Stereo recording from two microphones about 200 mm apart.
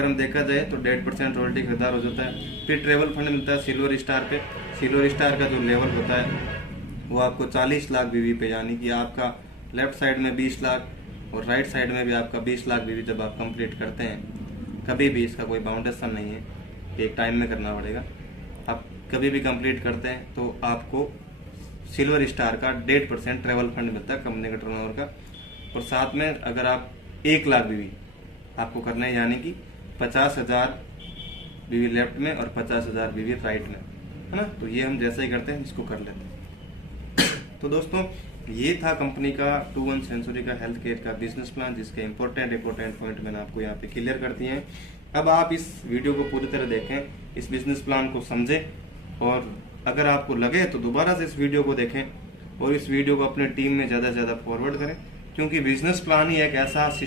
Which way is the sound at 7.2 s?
60° left (ahead or behind).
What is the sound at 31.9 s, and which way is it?
A man's voice, 60° left (ahead or behind).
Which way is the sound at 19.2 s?
60° left (ahead or behind).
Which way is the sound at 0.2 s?
60° left (ahead or behind).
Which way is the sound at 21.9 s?
60° left (ahead or behind).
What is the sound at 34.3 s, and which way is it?
A man's voice, 60° left (ahead or behind).